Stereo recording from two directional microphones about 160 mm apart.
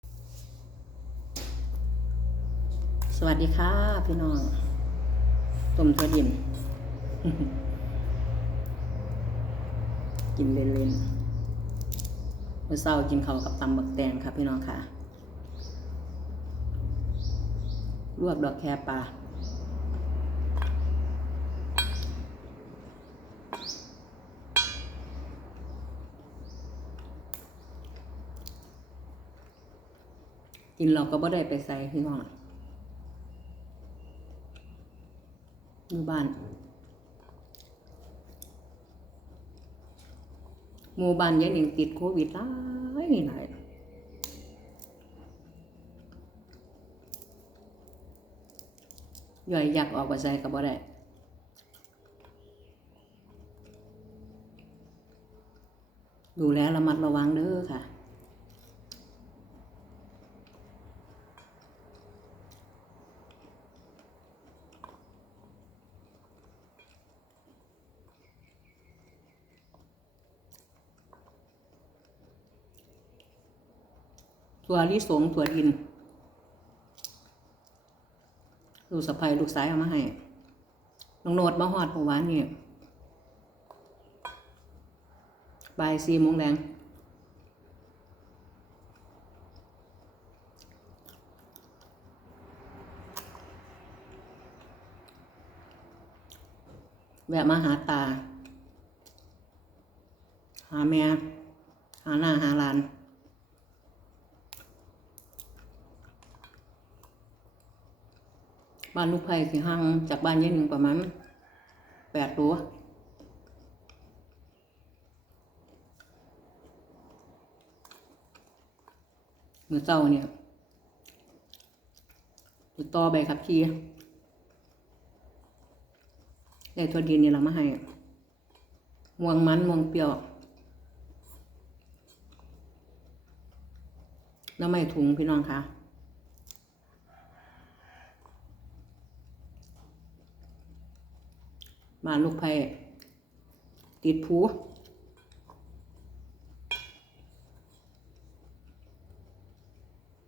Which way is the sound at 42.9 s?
20° left (ahead or behind).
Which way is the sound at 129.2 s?
25° left (ahead or behind).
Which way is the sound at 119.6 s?
20° left (ahead or behind).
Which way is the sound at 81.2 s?
25° left (ahead or behind).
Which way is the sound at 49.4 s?
20° left (ahead or behind).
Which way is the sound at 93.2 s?
15° right (ahead or behind).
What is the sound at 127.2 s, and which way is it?
A woman's voice, 20° left (ahead or behind).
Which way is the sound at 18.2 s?
20° left (ahead or behind).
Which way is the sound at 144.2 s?
20° left (ahead or behind).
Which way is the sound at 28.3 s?
5° right (ahead or behind).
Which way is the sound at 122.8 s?
20° left (ahead or behind).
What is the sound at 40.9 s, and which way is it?
A woman's voice, 25° left (ahead or behind).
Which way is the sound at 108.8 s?
20° left (ahead or behind).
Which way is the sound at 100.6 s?
20° left (ahead or behind).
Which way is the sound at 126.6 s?
20° left (ahead or behind).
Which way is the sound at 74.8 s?
45° right (ahead or behind).